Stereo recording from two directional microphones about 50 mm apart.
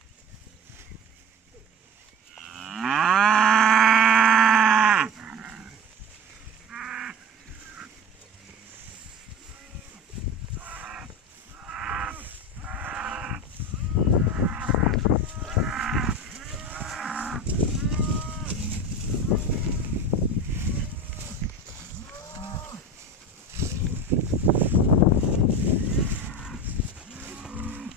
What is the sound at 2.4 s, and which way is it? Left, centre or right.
Moo, centre.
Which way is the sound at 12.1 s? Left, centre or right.
Right.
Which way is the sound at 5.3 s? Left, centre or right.
Right.